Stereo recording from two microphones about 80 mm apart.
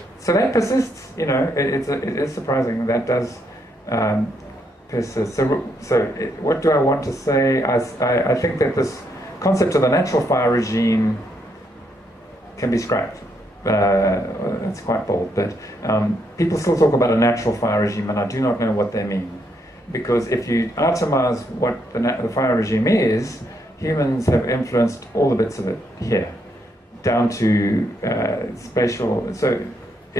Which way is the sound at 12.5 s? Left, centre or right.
Left.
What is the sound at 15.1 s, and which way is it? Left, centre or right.
Speech, left.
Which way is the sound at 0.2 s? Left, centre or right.
Left.